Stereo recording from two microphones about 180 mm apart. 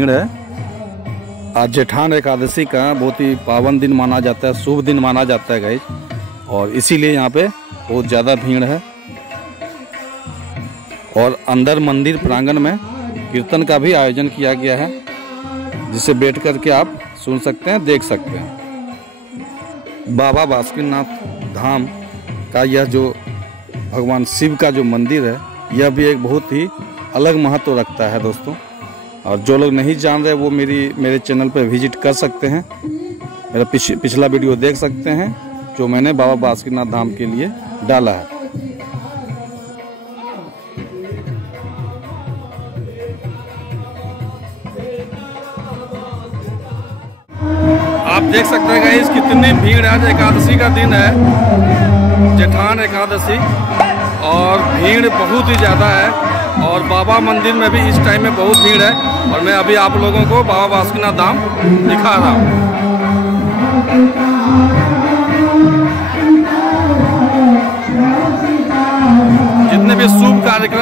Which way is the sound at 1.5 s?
40° right (ahead or behind).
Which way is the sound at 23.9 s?
45° right (ahead or behind).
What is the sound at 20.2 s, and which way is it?
A man's voice, 55° right (ahead or behind).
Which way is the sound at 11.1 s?
40° right (ahead or behind).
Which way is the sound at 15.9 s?
35° right (ahead or behind).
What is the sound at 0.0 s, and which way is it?
Speech, 15° right (ahead or behind).